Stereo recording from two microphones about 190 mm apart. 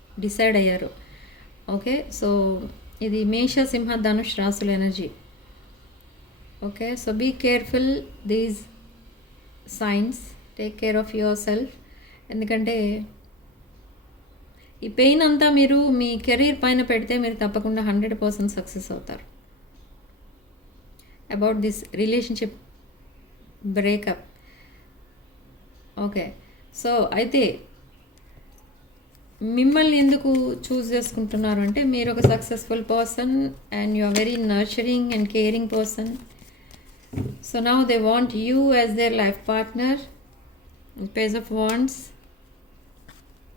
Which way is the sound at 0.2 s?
60° left (ahead or behind).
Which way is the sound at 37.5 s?
55° left (ahead or behind).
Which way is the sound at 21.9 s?
60° left (ahead or behind).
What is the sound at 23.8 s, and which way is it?
A woman's voice, 60° left (ahead or behind).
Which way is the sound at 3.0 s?
60° left (ahead or behind).